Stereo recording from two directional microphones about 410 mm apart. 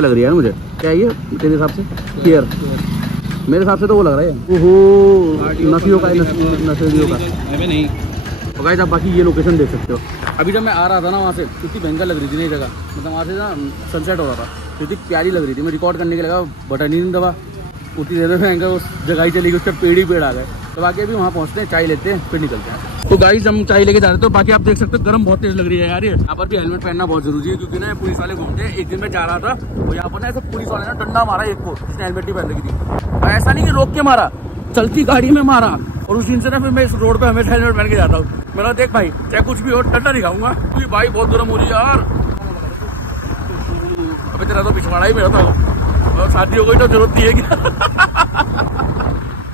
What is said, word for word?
लग रही है मुझे। क्या ये तेरे हिसाब से? केयर मेरे हिसाब से तो वो लग रहा है ओहो नसियों का नसियों का नहीं। तो गाइस आप बाकी ये लोकेशन देख सकते हो। अभी जब मैं आ रहा था ना वहाँ से कितनी भयंकर लग रही थी नई जगह, मतलब वहाँ से ना सनसेट हो रहा था, कितनी प्यारी लग रही थी। मैं रिकॉर्ड करने के लगा बटन ही नहीं दबा, उतनी देर में उस जगह ही चली गई, उसका पेड़ ही पेड़ आ गए। तो बाकी अभी वहाँ पहुँचते हैं, चाय लेते हैं, फिर निकलते हैं। तो गाइस हम चाय लेके जा रहे थे। तो बाकी आप देख सकते हो गर्म बहुत तेज लग रही है यार। ये यहाँ पर भी हेलमेट पहनना बहुत जरूरी है, क्योंकि ना पुलिस वाले घूमते हैं। एक दिन मैं जा रहा था तो यहाँ पर ना ऐसे पुलिस वाले ने डंडा मारा एक को, जिसने हेलमेट नहीं पहन रखी थी। ऐसा नहीं कि रोक के मारा, चलती गाड़ी में मारा। और उस दिन से ना फिर मैं इस रोड पे हमेशा हेलमेट पहन के जाता हूँ। मैंने देख भाई चाहे कुछ भी हो डंडा दिखाऊंगा, क्योंकि भाई बहुत गर्म हो रही है यार। अभी तेरा तो पिछवाड़ा ही मेरा था, शादी हो गई तो जरूरत नहीं है क्या?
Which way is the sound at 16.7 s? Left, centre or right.
Centre.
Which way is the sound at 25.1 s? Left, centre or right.
Left.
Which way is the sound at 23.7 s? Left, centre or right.
Centre.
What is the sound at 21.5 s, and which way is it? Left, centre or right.
Speech, centre.